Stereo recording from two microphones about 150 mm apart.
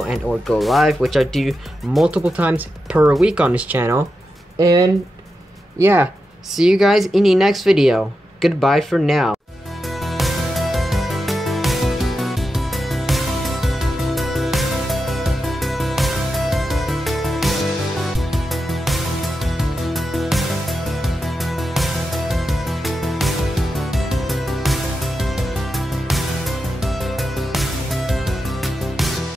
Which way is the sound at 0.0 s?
Centre (ahead or behind).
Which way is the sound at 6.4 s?
Centre (ahead or behind).